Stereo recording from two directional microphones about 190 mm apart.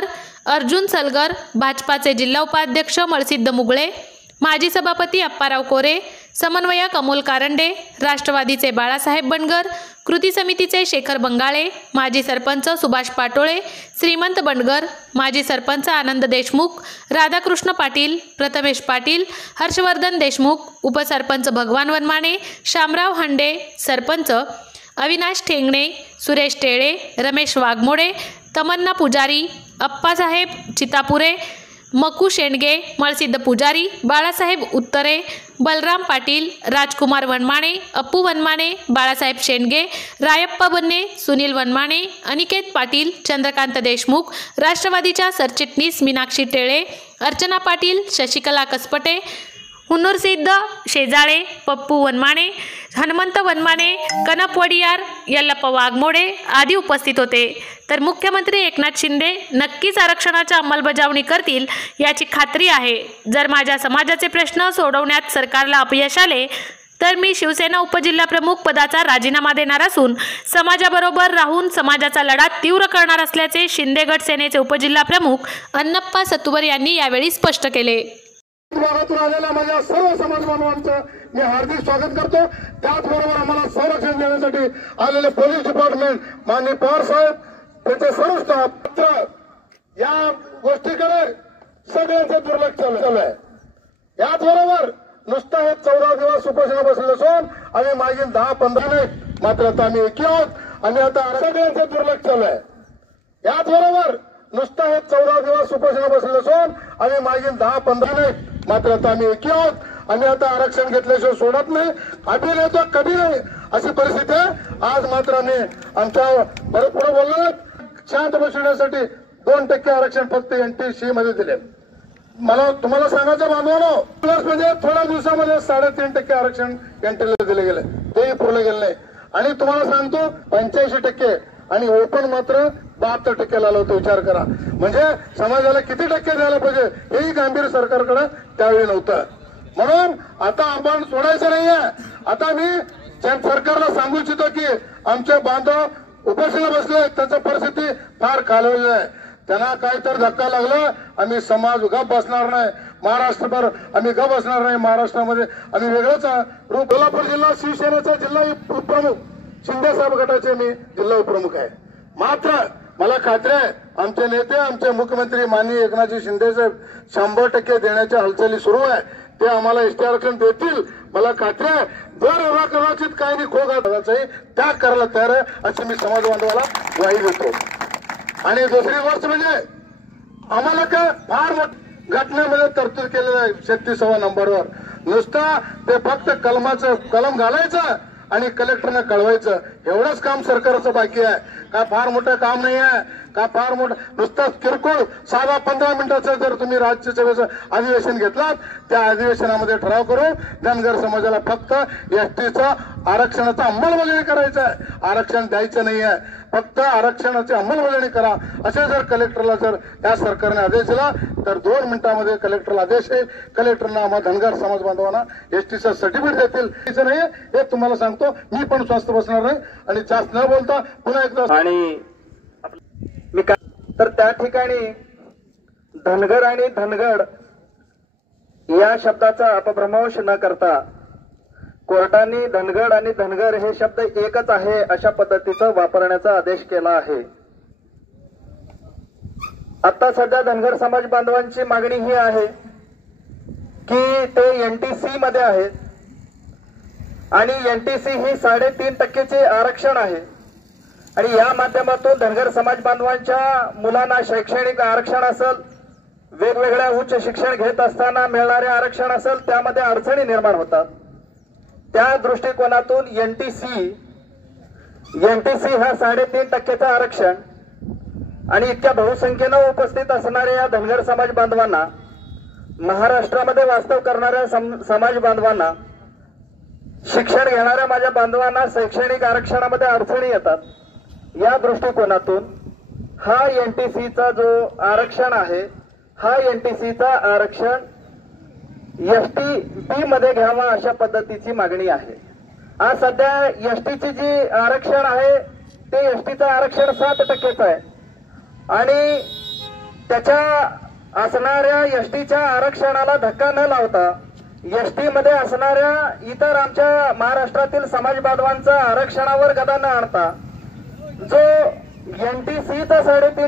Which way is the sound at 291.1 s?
10° right (ahead or behind).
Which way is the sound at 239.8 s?
15° right (ahead or behind).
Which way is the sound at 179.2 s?
25° right (ahead or behind).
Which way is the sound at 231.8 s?
15° right (ahead or behind).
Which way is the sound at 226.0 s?
15° right (ahead or behind).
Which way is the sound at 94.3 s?
25° right (ahead or behind).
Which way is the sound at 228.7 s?
10° right (ahead or behind).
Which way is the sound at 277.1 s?
10° right (ahead or behind).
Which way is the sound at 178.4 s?
20° right (ahead or behind).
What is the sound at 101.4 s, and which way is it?
A man's voice, 35° right (ahead or behind).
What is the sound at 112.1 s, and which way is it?
A man's voice, 25° right (ahead or behind).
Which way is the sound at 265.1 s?
15° right (ahead or behind).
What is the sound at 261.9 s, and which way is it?
A man's voice, 15° right (ahead or behind).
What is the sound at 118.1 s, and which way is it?
A man's voice, centre (ahead or behind).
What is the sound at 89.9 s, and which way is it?
A man's voice, 40° right (ahead or behind).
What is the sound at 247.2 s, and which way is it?
A man's voice, 15° right (ahead or behind).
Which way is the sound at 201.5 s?
20° right (ahead or behind).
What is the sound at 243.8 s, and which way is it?
A man's voice, 10° right (ahead or behind).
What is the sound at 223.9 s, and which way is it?
A man's voice, 15° right (ahead or behind).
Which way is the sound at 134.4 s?
20° right (ahead or behind).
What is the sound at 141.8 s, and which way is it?
A man's voice, 20° right (ahead or behind).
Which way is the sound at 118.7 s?
25° right (ahead or behind).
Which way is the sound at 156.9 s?
40° right (ahead or behind).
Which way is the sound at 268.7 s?
15° right (ahead or behind).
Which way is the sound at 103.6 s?
25° right (ahead or behind).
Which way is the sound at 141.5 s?
Centre (ahead or behind).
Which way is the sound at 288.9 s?
10° right (ahead or behind).